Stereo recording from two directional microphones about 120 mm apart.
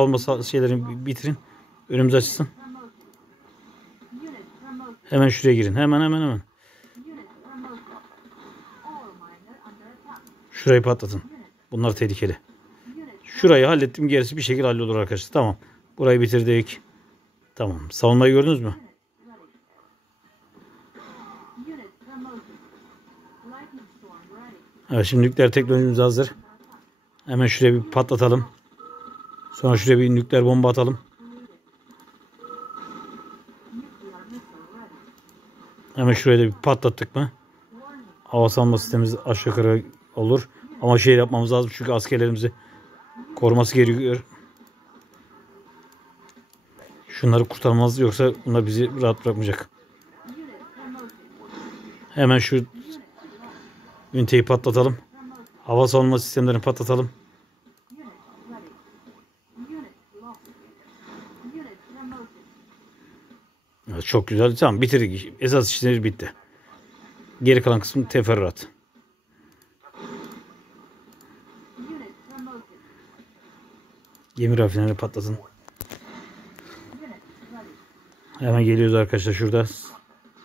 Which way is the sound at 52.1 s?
5° left (ahead or behind).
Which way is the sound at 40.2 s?
20° right (ahead or behind).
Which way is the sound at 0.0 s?
5° left (ahead or behind).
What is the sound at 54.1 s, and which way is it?
Speech, 5° left (ahead or behind).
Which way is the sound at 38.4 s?
15° right (ahead or behind).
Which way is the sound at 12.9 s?
10° left (ahead or behind).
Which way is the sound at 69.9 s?
35° right (ahead or behind).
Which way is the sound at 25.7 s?
30° right (ahead or behind).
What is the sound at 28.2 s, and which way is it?
Speech, 5° right (ahead or behind).